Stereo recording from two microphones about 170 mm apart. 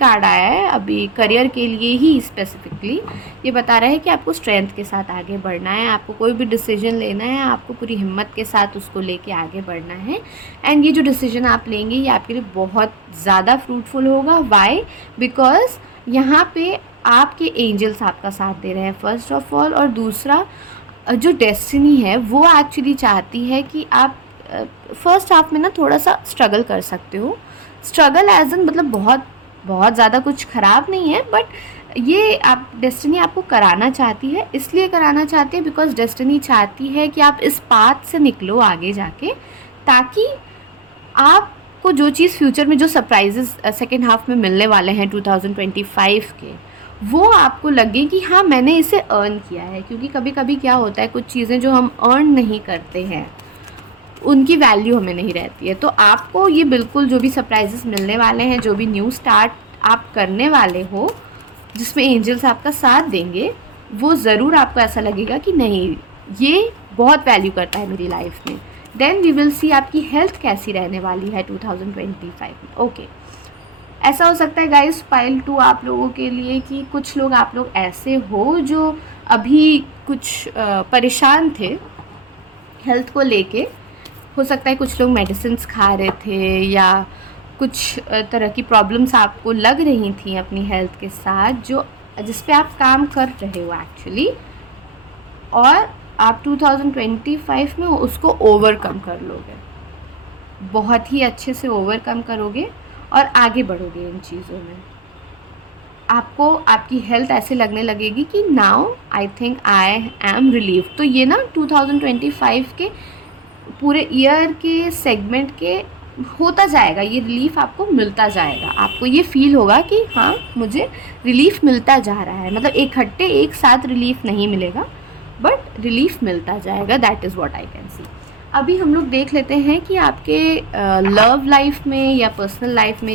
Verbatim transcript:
Card आया है अभी करियर के लिए ही स्पेसिफिकली। ये बता रहा है कि आपको स्ट्रेंथ के साथ आगे बढ़ना है, आपको कोई भी डिसीजन लेना है, आपको पूरी हिम्मत के साथ उसको लेके आगे बढ़ना है। एंड ये जो डिसीजन आप लेंगे ये आपके लिए बहुत ज़्यादा फ्रूटफुल होगा। वाई? बिकॉज यहाँ पे आपके एंजल्स आपका साथ दे रहे हैं फर्स्ट ऑफ ऑल, और दूसरा जो डेस्टिनी है वो एक्चुअली चाहती है कि आप फर्स्ट हाफ में ना थोड़ा सा स्ट्रगल कर सकते हो। स्ट्रगल एज एन मतलब बहुत बहुत ज़्यादा कुछ ख़राब नहीं है, बट ये आप डेस्टिनी आपको कराना चाहती है, इसलिए कराना चाहती है बिकॉज डेस्टिनी चाहती है कि आप इस पाथ से निकलो आगे जाके, ताकि आपको जो चीज़ फ्यूचर में जो सरप्राइजेस सेकेंड हाफ में मिलने वाले हैं टू थाउजेंड ट्वेंटी फाइव के, वो आपको लगे कि हाँ मैंने इसे अर्न किया है। क्योंकि कभी कभी क्या होता है, कुछ चीज़ें जो हम अर्न नहीं करते हैं उनकी वैल्यू हमें नहीं रहती है। तो आपको ये बिल्कुल जो भी सरप्राइजेस मिलने वाले हैं, जो भी न्यू स्टार्ट आप करने वाले हो जिसमें एंजल्स आपका साथ देंगे, वो ज़रूर आपको ऐसा लगेगा कि नहीं ये बहुत वैल्यू करता है मेरी लाइफ में। देन वी विल सी आपकी हेल्थ कैसी रहने वाली है टू थाउजेंड ट्वेंटी फाइव में। ओके, ऐसा हो सकता है गाइस पाइल टू आप लोगों के लिए कि कुछ लोग आप लोग ऐसे हो जो अभी कुछ परेशान थे हेल्थ को लेके। हो सकता है कुछ लोग मेडिसिन्स खा रहे थे या कुछ तरह की प्रॉब्लम्स आपको लग रही थी अपनी हेल्थ के साथ, जो जिस पे आप काम कर रहे हो एक्चुअली, और आप टू थाउजेंड ट्वेंटी फाइव में उसको ओवरकम कर लोगे, बहुत ही अच्छे से ओवरकम करोगे और आगे बढ़ोगे इन चीज़ों में। आपको आपकी हेल्थ ऐसे लगने लगेगी कि now I think I am relieve. तो ये ना टू थाउजेंड ट्वेंटी फाइव के पूरे ईयर के सेगमेंट के होता जाएगा, ये रिलीफ आपको मिलता जाएगा। आपको ये फील होगा कि हाँ मुझे रिलीफ मिलता जा रहा है, मतलब इकट्ठे एक साथ रिलीफ नहीं मिलेगा बट रिलीफ मिलता जाएगा। That is what I can see. अभी हम लोग देख लेते हैं कि आपके लव लाइफ में या पर्सनल लाइफ में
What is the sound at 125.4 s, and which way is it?
A woman's voice, 55° right (ahead or behind).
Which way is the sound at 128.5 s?
75° right (ahead or behind).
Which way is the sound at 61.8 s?
60° right (ahead or behind).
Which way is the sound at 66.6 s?
50° right (ahead or behind).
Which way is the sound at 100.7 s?
55° right (ahead or behind).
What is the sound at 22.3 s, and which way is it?
A woman's voice, 55° right (ahead or behind).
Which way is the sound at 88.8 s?
55° right (ahead or behind).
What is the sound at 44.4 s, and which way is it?
A woman's voice, 55° right (ahead or behind).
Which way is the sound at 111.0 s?
55° right (ahead or behind).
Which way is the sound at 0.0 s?
50° right (ahead or behind).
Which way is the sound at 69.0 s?
60° right (ahead or behind).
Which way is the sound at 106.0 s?
60° right (ahead or behind).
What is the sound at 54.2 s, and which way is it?
A woman's voice, 55° right (ahead or behind).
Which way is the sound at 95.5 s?
55° right (ahead or behind).